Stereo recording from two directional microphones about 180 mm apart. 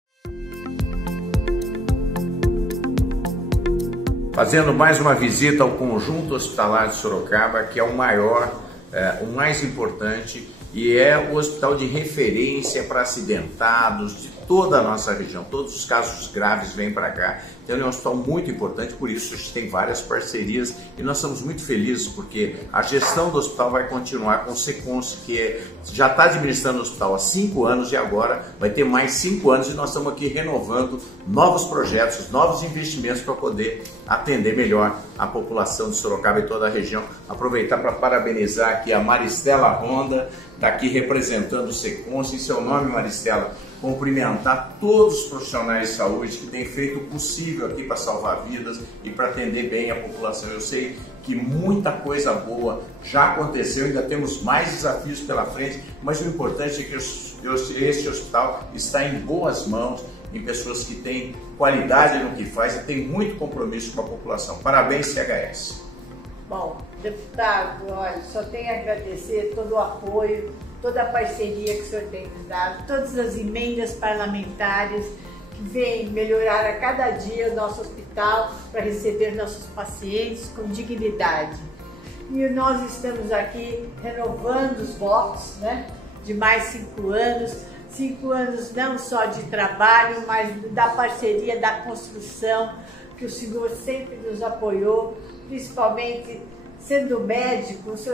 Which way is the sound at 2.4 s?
Centre (ahead or behind).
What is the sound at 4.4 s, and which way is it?
Speech, 10° left (ahead or behind).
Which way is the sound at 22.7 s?
15° left (ahead or behind).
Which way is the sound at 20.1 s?
20° left (ahead or behind).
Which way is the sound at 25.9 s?
15° left (ahead or behind).